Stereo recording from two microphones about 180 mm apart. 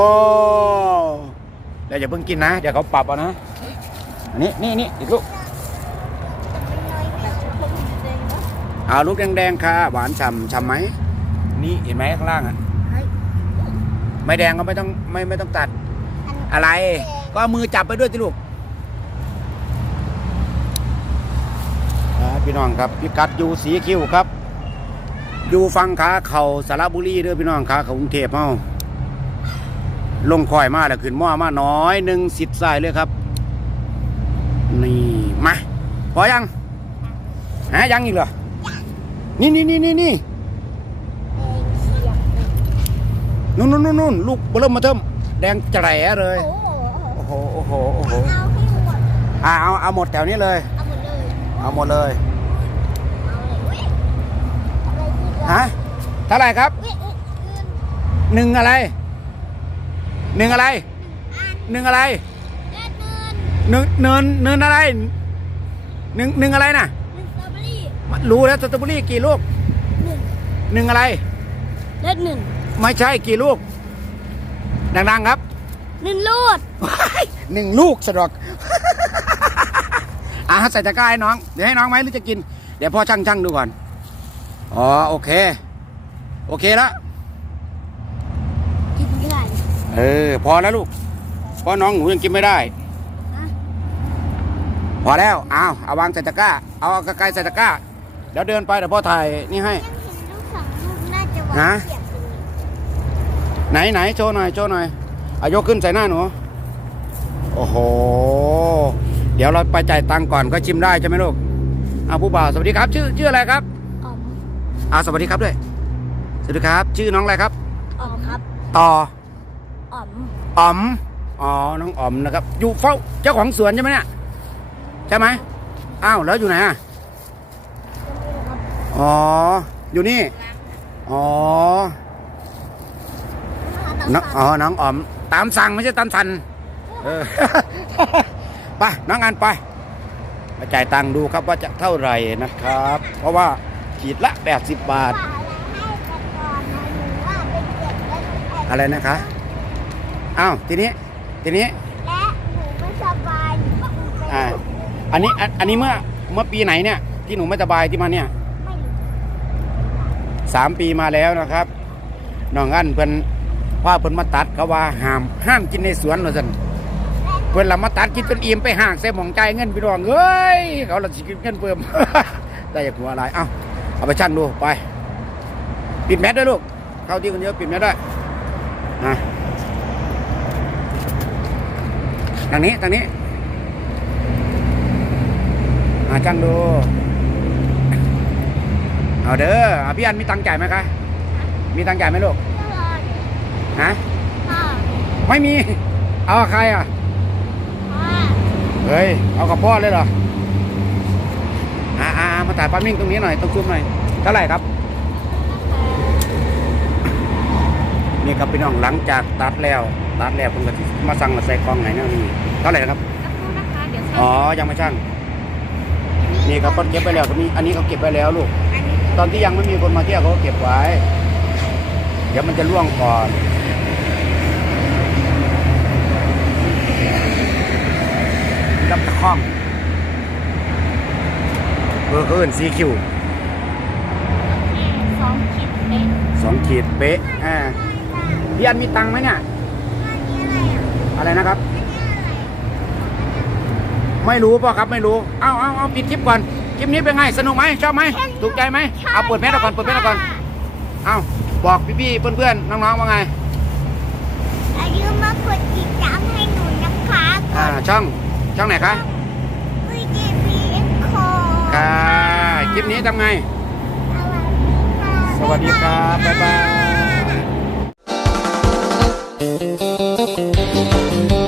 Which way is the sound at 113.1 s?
10° right (ahead or behind).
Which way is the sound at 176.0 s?
10° right (ahead or behind).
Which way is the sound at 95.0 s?
15° right (ahead or behind).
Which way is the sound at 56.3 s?
Centre (ahead or behind).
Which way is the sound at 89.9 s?
5° right (ahead or behind).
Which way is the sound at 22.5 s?
5° right (ahead or behind).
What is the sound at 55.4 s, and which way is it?
Speech, 10° right (ahead or behind).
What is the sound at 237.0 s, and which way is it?
Speech, 10° left (ahead or behind).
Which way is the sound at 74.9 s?
5° right (ahead or behind).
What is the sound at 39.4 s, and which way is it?
Speech, 15° right (ahead or behind).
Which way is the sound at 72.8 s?
5° right (ahead or behind).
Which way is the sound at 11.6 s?
5° right (ahead or behind).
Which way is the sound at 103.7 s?
5° right (ahead or behind).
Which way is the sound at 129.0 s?
10° right (ahead or behind).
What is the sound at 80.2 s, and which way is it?
Speech, 25° right (ahead or behind).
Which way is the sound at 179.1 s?
Centre (ahead or behind).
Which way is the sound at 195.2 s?
10° right (ahead or behind).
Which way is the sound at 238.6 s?
15° left (ahead or behind).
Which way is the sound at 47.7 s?
10° right (ahead or behind).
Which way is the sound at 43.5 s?
15° right (ahead or behind).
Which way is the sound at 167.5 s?
5° right (ahead or behind).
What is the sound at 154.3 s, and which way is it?
Speech, 5° right (ahead or behind).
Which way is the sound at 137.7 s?
30° right (ahead or behind).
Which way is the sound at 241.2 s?
15° left (ahead or behind).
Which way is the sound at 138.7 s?
15° right (ahead or behind).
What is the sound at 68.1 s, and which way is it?
Speech, 10° right (ahead or behind).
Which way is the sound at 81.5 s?
20° right (ahead or behind).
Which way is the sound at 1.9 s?
5° right (ahead or behind).